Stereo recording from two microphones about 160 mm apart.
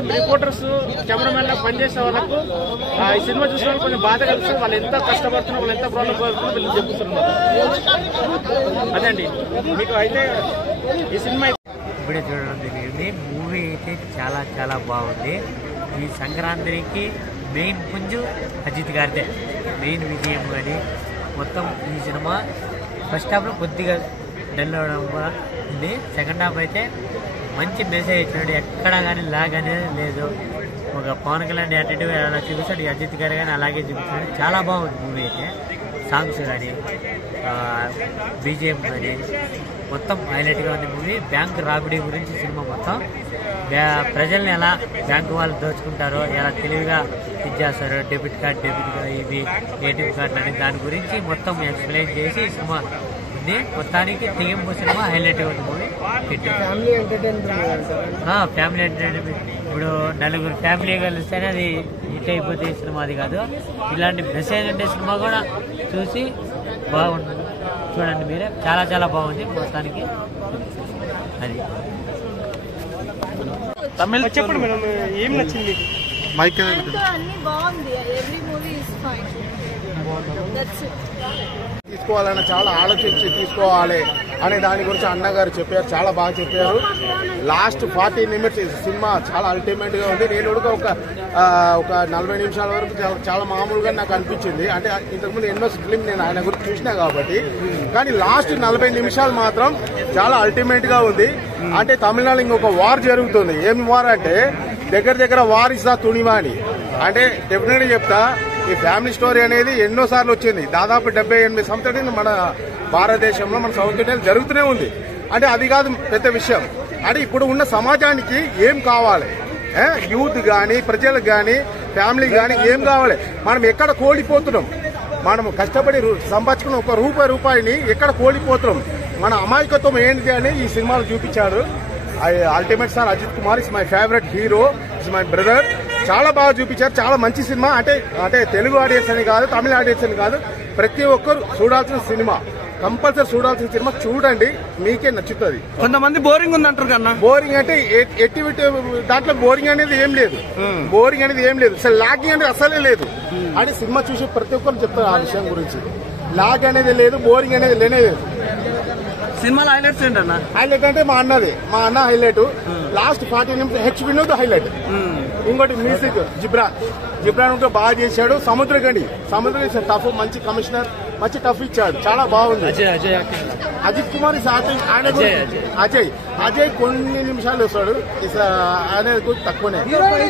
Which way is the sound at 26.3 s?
25° right (ahead or behind).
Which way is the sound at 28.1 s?
25° right (ahead or behind).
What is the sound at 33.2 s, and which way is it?
Speech, 25° right (ahead or behind).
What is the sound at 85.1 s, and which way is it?
Speech, 30° left (ahead or behind).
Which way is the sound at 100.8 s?
40° left (ahead or behind).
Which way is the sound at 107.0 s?
10° left (ahead or behind).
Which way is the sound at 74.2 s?
55° right (ahead or behind).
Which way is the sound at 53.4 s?
25° right (ahead or behind).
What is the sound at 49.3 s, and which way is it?
Speech, 20° right (ahead or behind).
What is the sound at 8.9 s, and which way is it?
Speech, 10° right (ahead or behind).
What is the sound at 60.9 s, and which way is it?
A man's voice, centre (ahead or behind).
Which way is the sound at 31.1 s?
25° right (ahead or behind).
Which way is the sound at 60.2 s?
15° right (ahead or behind).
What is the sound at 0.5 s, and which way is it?
Speech, 15° right (ahead or behind).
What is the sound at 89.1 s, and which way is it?
Speech, 30° left (ahead or behind).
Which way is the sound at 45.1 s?
20° right (ahead or behind).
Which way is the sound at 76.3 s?
15° right (ahead or behind).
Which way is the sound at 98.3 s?
30° left (ahead or behind).